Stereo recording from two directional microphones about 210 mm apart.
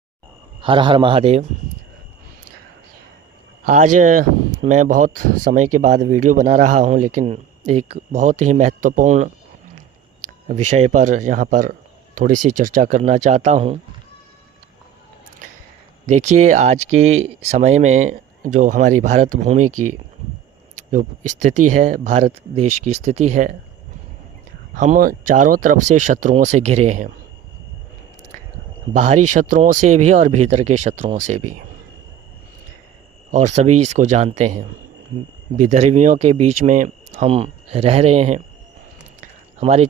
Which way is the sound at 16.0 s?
35° right (ahead or behind).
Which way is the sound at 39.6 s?
30° right (ahead or behind).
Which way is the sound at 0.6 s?
25° right (ahead or behind).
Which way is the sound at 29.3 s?
40° right (ahead or behind).